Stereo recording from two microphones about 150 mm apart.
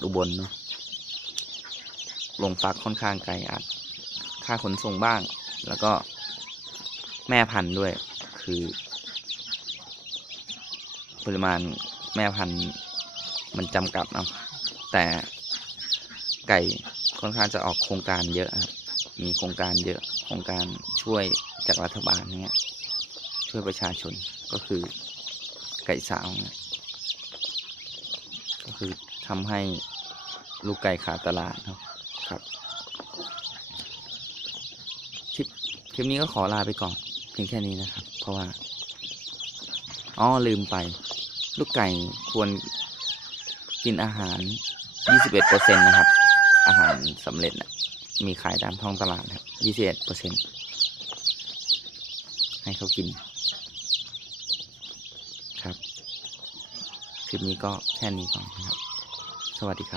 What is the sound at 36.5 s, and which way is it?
Speech, 15° right (ahead or behind).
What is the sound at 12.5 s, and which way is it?
Chicken, 35° right (ahead or behind).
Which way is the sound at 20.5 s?
20° right (ahead or behind).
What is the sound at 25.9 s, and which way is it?
Speech, 10° right (ahead or behind).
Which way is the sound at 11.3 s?
Centre (ahead or behind).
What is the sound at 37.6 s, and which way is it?
Speech, 5° right (ahead or behind).